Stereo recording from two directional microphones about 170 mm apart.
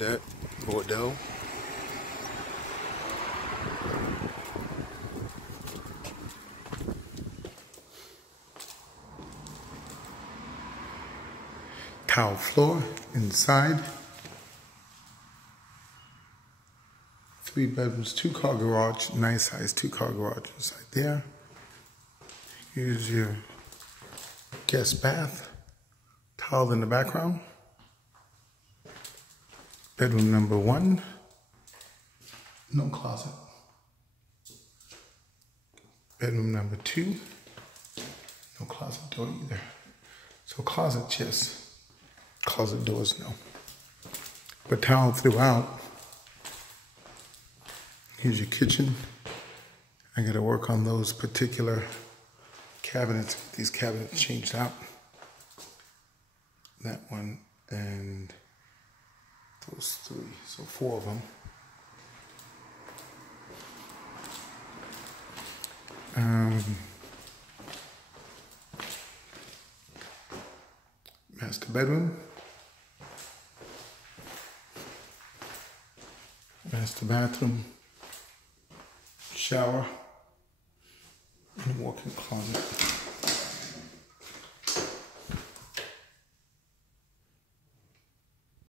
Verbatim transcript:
That, pull it down. Tile floor inside. Three bedrooms, two car garage, nice size two car garage inside there. Here's your guest bath, tile in the background. Bedroom number one, no closet. Bedroom number two, no closet door either. So closet, yes. Closet doors, no. But tile throughout. Here's your kitchen. I gotta work on those particular cabinets. Get these cabinets changed out. That one and those three, so four of them. Um, master bedroom. Master bathroom. Shower. And a walk-in closet.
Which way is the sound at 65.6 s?
20° left (ahead or behind).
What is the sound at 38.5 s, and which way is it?
Speech, 10° right (ahead or behind).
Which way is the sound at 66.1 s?
10° left (ahead or behind).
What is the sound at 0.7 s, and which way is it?
Speech, 30° left (ahead or behind).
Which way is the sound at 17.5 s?
25° left (ahead or behind).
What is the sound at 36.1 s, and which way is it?
Speech, centre (ahead or behind).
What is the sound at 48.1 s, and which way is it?
Speech, 20° left (ahead or behind).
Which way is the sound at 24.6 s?
25° left (ahead or behind).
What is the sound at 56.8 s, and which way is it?
Speech, 10° left (ahead or behind).